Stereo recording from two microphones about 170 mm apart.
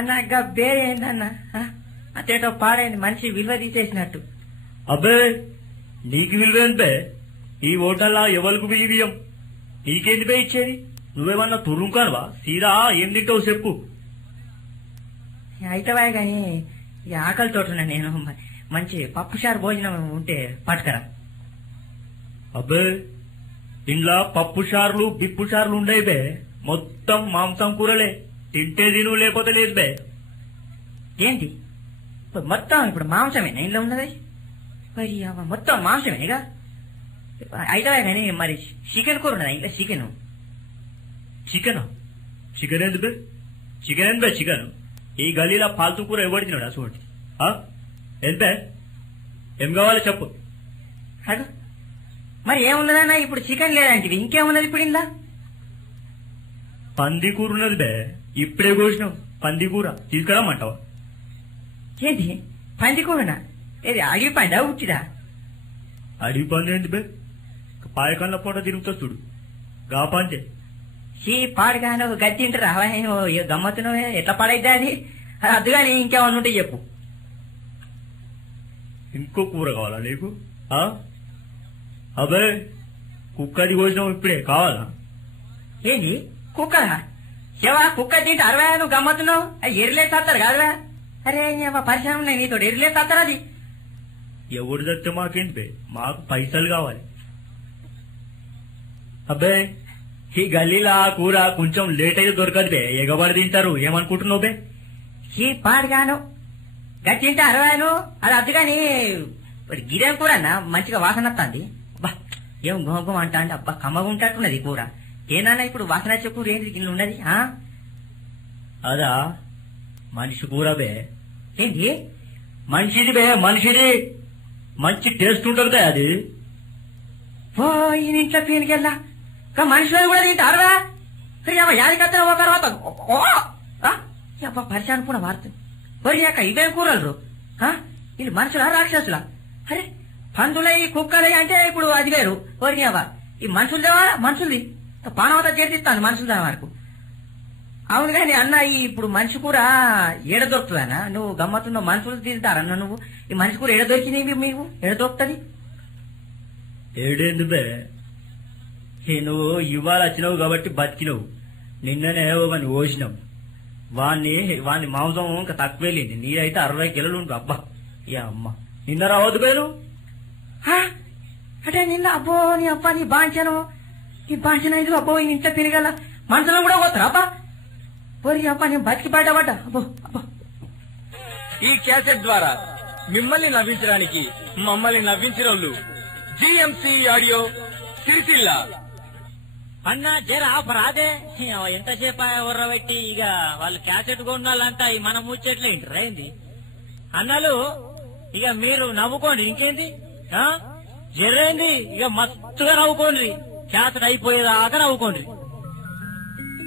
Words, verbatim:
నాకు బేరేందన్నా అటేటో పాడైంది మనిషి విలువ తీసేసినట్టు. అబ్బే నీకు విలువేంటే ఈ ఓటల్లా ఎవరికి విలువియం నీకేంది పే ఇచ్చేది? నువ్వేమన్నా తురుంకానువా? సీదా ఏం తింటావు చెప్పు. అయితవా గాని ఆకలితోటున్నా నేను. మంచి పప్పుచారు భోజనం ఉంటే పట్టుకరా. అబ్బే ఇంట్లో పప్పు చారులు బిప్పు చారులు ఉండేవి బే, మొత్తం మాంసం కూరలే. తింటే తిను లేకపోతే లేదు బే. ఏంటి మొత్తం ఇప్పుడు మాంసమేనా ఇంట్లో ఉన్నది? మరి మొత్తం మాంసమేగా అయితే కానీ మరి చికెన్ కూర ఉన్నదా ఇంట్లో? చికెన్ చికెన్ చికెన్ ఎందుకు బే? చికెన్ ఎందు బే చికెన్? ఈ గలీలా పాల్తూ కూర ఎవరు తిన్నాడా చూడండి. ఎంత ఏం కావాలో చెప్పు. అడు మరి ఏమున్నదన్నా ఇప్పుడు? చికెన్ లేదంటే ఇంకేమున్నది ఇప్పుడు ఇందా? పంది కూర ఉన్నది బే, ఇప్పుడే కోసినాం. పంది కూర తీసుకురామంటావా? ఏంటి పంది కూరనా? ఏది అడిగి పందా ఉట్టిదా? అడిగి పంది ఏంటి బే? పాయకంలో పూట తిరుగుతా చూడు గా పందే. ఈ పాడుగాను గట్టి తింటారా? గమ్మత్తునవే ఎట్లా పాడైద్దా అది? అద్దుగాని ఇంకేమన్నా ఉంటే చెప్పు. ఇంకో కూర కావాలా నీకు? అబ్బే కుక్కది కోసినాం ఇప్పుడే, కావాలా? ఏంటి కుక్క? ఏవా కుక్క తింటే అరవై నువ్వు గమ్మత్తున్నావు? అది ఎరిలే తాతారు కాదురా? అరే పరిశ్రమ ఉన్నాయి నీతో, ఎరిలే తాతారు అది. ఎవడు తెస్తే మాకేంటి బే, మాకు పైసలు కావాలి. అబ్బే ఈ గల్లీలా కూర కొంచెం లేట్ అయితే దొరకదు బే, ఎగబడి తింటారు. ఏమనుకుంటున్నావు బే? ఈ పాడుగాను గట్టి తింటే అరవాను అది అద్దుగాని గిరేం కూర అన్న మంచిగా వాసన వస్తుంది. అబ్బా ఏం గోగం అంటా అంటే అబ్బా కమ్మగా ఉంటట్టున్నది కూర. ఏనన్నా ఇప్పుడు వాసన వచ్చే కూర ఏంటి గిన్నె ఉన్నది? అదా మనిషి కూర బే. ఏంటి మనిషిది బే, మనిషిది. మంచి టేస్ట్ ఉంటుంది బే అది. ఓ ఈయన ఇంట్లో పీనికెళ్ళా మనుషులను కూడా తింటారా? యాదికత్తా ఒక తర్వాత పరిశాన్ కూడా వాడుతుంది. వరి అక్క ఇవేం కూరలు? వీళ్ళు మనుషులా రాక్షసులా? అరే పందులై కుక్కలై అంటే ఇప్పుడు అది వేరు. వరి అవ్వ ఈ మనుషులు దేవా మనుషులది పానవత చేతిస్తాను మనుషులు దాని వరకు. అవును కానీ అన్న ఈ ఇప్పుడు మనిషి కూర ఏడ దొరుకుతుందన్నా? నువ్వు గమ్మత్తున్నావు మనుషులు తింటారన్న నువ్వు. ఈ మనిషి కూర ఏడ దొరికింది మీకు? ఏడ దొరుకుతుంది? ఏడేందు బే, నువ్వు ఇవాళ వచ్చినావు కాబట్టి బతికినవు. నిన్ననే వాడిని కోసినావు. వాణ్ణి వాని మాంసం ఇంకా తక్కువేలేంది. నీరైతే అరవై కిలోలు ఉంటు. అబ్బా ఏ అమ్మ నిన్న రావద్దు పేరు అంటే నిన్న. అబ్బో నీ అబ్బా నీ బాంచను నీ బాంచన ఇది. అబ్బో ఇంత పెరిగల మనసులో కూడా పోతారా అబ్బా? పోరి అబ్బా నేను బతికి బయటపడ్డా. అబ్బో అబ్బో. ఈ క్యాసెట్ ద్వారా మిమ్మల్ని నవ్వించడానికి మమ్మల్ని నవ్వించిన వాళ్ళు జిఎంసి ఆడియో సిరిసిల్ల. అన్నా జర ఆఫర్ అదే ఎంతసేపు ఎవర్ర పెట్టి ఇక వాళ్ళు క్యాసెట్ కొన్నాళ్ళంతా మన ముచ్చట్లు ఇంటారు ఏంది అన్నలు? ఇక మీరు నవ్వుకోండి ఇంకేంది జర్రేంది. ఇక మస్తుగా నవ్వుకోండి, క్యాసెట్ అయిపోయేదాకా నవ్వుకోండి.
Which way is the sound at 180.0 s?
15° left (ahead or behind).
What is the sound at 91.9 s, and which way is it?
A man's voice, 15° left (ahead or behind).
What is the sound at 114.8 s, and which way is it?
A man's voice, 10° left (ahead or behind).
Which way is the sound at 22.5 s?
20° left (ahead or behind).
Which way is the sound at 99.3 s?
15° left (ahead or behind).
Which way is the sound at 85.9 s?
20° left (ahead or behind).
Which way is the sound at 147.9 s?
20° left (ahead or behind).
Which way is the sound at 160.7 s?
15° left (ahead or behind).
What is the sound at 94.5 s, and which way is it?
A man's voice, 15° left (ahead or behind).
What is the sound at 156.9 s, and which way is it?
A woman's voice, 15° left (ahead or behind).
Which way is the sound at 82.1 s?
10° left (ahead or behind).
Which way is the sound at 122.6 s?
15° left (ahead or behind).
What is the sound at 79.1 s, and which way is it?
A woman's voice, 15° left (ahead or behind).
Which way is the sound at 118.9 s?
15° left (ahead or behind).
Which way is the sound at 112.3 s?
10° left (ahead or behind).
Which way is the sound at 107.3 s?
15° left (ahead or behind).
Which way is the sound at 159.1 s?
15° left (ahead or behind).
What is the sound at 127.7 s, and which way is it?
A man's voice, 15° left (ahead or behind).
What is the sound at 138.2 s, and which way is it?
A woman's voice, 15° left (ahead or behind).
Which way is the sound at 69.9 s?
10° left (ahead or behind).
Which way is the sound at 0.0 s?
15° left (ahead or behind).